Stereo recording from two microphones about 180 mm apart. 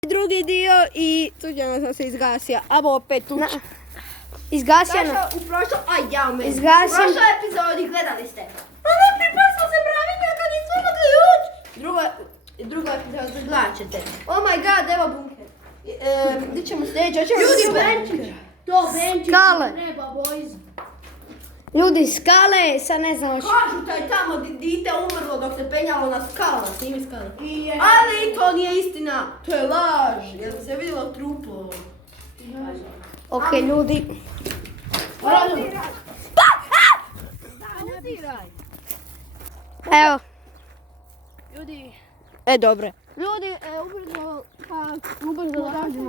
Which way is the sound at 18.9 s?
10° right (ahead or behind).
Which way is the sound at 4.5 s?
Centre (ahead or behind).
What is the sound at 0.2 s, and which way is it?
Speech, 30° left (ahead or behind).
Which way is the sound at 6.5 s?
5° left (ahead or behind).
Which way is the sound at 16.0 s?
20° left (ahead or behind).